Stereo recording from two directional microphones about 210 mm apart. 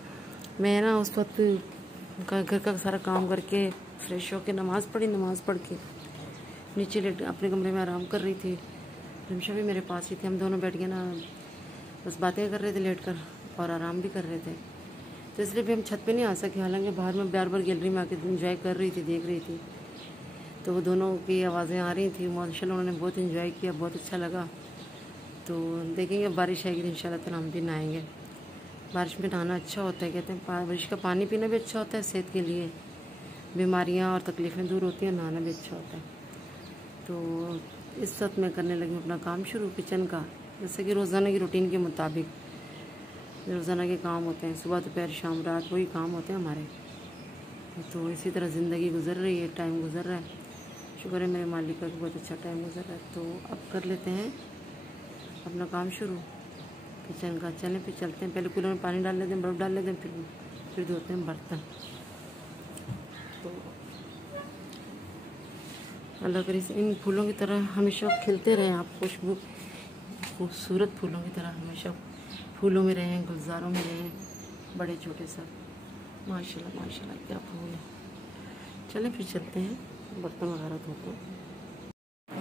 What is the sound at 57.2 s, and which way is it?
Speech, 5° left (ahead or behind).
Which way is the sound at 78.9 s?
5° left (ahead or behind).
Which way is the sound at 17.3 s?
5° left (ahead or behind).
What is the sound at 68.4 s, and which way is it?
Speech, 20° left (ahead or behind).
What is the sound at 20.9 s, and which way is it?
A woman's voice, centre (ahead or behind).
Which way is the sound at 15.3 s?
Centre (ahead or behind).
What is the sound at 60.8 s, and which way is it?
Speech, 10° right (ahead or behind).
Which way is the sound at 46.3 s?
10° right (ahead or behind).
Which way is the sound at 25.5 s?
Centre (ahead or behind).